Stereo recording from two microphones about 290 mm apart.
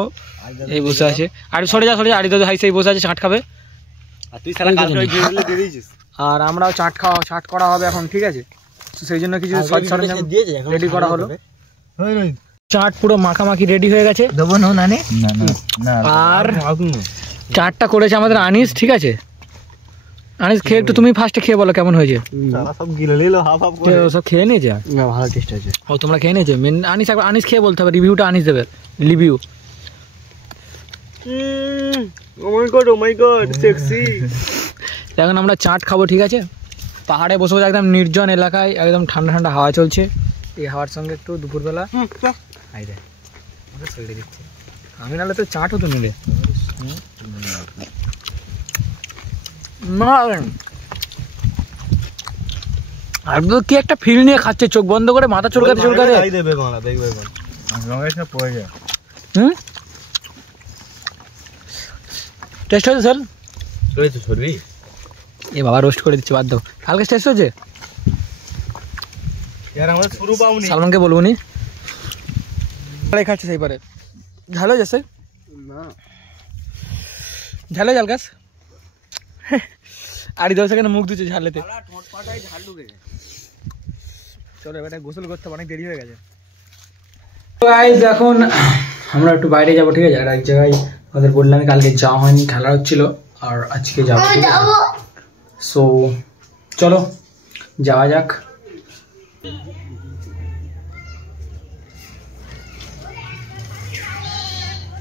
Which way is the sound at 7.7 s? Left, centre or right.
Centre.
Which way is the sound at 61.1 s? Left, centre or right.
Centre.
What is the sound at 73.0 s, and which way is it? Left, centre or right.
Speech, centre.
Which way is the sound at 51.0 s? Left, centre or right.
Left.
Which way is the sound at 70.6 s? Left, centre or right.
Centre.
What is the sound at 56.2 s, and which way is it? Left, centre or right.
Speech, left.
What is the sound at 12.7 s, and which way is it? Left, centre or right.
Speech, centre.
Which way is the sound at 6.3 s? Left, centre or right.
Centre.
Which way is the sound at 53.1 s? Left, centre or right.
Centre.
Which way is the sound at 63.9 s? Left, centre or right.
Centre.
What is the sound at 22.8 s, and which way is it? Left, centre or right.
Speech, centre.